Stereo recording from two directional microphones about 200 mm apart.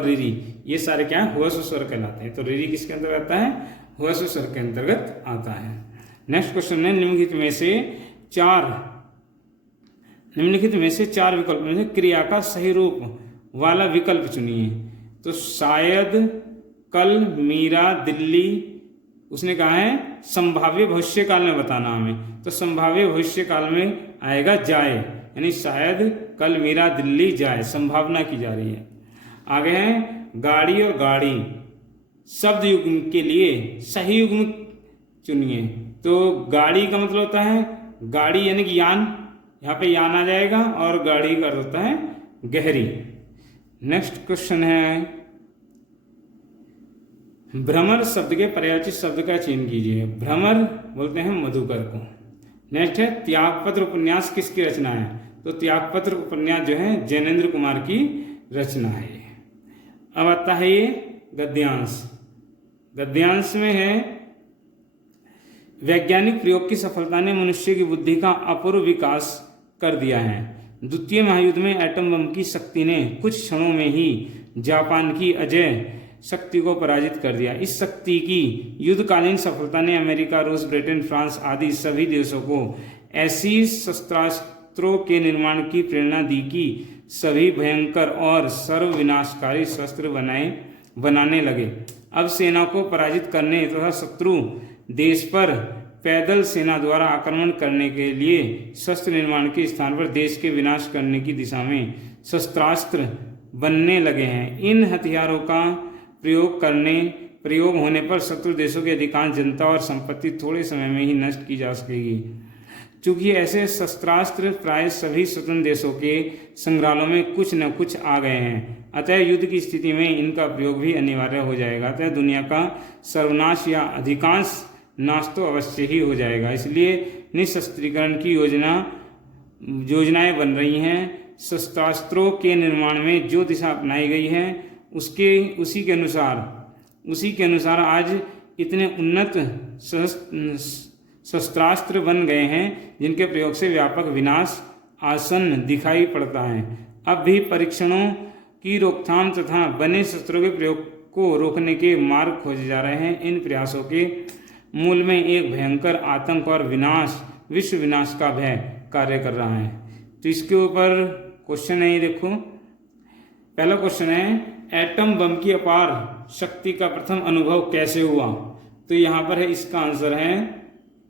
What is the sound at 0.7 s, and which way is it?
A man's voice, 45° right (ahead or behind).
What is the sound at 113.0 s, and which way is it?
A man's voice, 40° right (ahead or behind).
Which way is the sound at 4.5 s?
50° right (ahead or behind).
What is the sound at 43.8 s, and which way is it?
Speech, 45° right (ahead or behind).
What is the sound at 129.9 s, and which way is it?
A man's voice, 40° right (ahead or behind).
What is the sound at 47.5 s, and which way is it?
Speech, 45° right (ahead or behind).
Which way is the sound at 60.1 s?
40° right (ahead or behind).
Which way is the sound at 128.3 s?
45° right (ahead or behind).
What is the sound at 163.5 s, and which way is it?
A man's voice, 45° right (ahead or behind).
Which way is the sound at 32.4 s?
40° right (ahead or behind).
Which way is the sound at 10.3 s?
45° right (ahead or behind).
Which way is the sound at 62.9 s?
45° right (ahead or behind).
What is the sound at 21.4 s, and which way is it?
A man's voice, 40° right (ahead or behind).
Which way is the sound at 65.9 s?
40° right (ahead or behind).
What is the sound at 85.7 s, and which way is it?
A man's voice, 45° right (ahead or behind).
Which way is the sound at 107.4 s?
45° right (ahead or behind).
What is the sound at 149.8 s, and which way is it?
Speech, 45° right (ahead or behind).